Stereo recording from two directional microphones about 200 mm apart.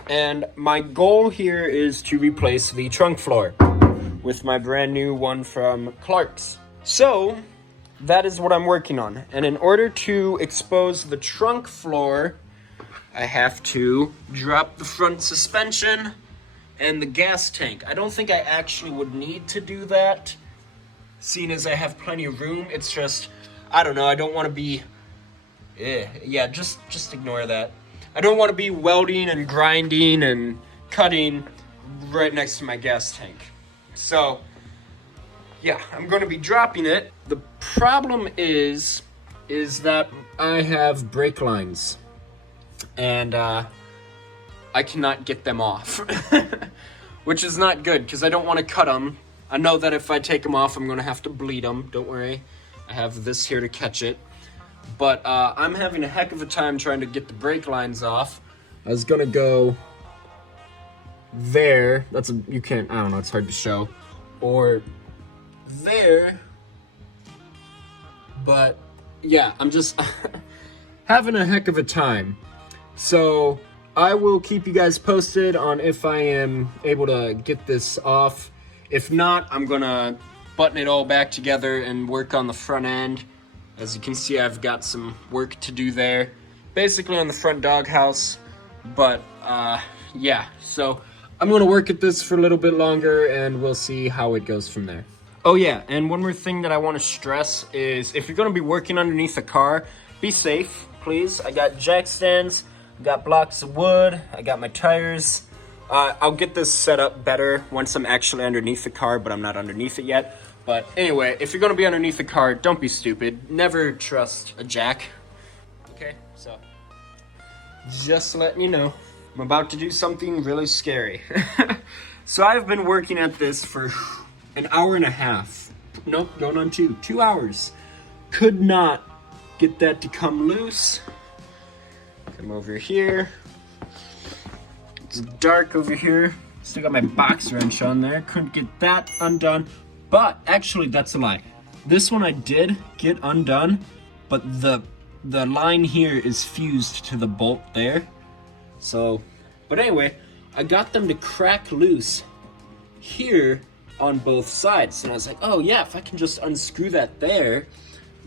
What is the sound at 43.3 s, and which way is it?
Speech, 10° right (ahead or behind).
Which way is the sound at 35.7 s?
10° right (ahead or behind).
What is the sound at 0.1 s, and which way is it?
Speech, centre (ahead or behind).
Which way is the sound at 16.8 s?
45° left (ahead or behind).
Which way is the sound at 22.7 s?
Centre (ahead or behind).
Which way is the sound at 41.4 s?
35° right (ahead or behind).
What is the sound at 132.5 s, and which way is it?
Speech, 5° right (ahead or behind).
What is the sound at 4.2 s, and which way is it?
Speech, 20° right (ahead or behind).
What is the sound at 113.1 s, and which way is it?
Speech, centre (ahead or behind).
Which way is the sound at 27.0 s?
Centre (ahead or behind).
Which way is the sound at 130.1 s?
5° right (ahead or behind).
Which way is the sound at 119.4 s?
10° right (ahead or behind).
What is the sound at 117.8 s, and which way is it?
Speech, 15° left (ahead or behind).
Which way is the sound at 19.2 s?
15° right (ahead or behind).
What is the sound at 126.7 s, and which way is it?
A man's voice, 15° right (ahead or behind).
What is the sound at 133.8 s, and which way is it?
Music, centre (ahead or behind).